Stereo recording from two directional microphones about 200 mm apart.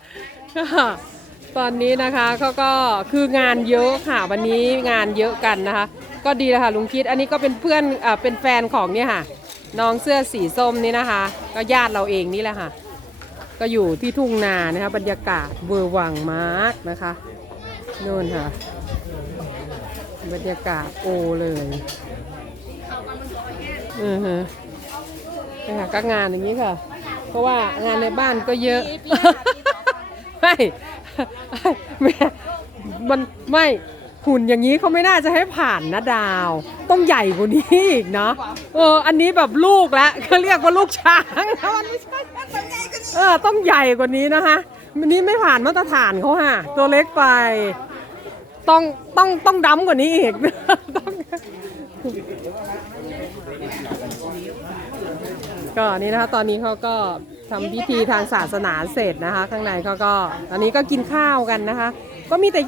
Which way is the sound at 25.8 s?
5° right (ahead or behind).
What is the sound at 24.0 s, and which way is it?
Speech, centre (ahead or behind).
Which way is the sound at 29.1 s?
Centre (ahead or behind).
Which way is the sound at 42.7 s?
15° right (ahead or behind).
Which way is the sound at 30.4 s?
Centre (ahead or behind).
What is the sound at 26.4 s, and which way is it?
Speech, 25° right (ahead or behind).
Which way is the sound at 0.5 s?
Centre (ahead or behind).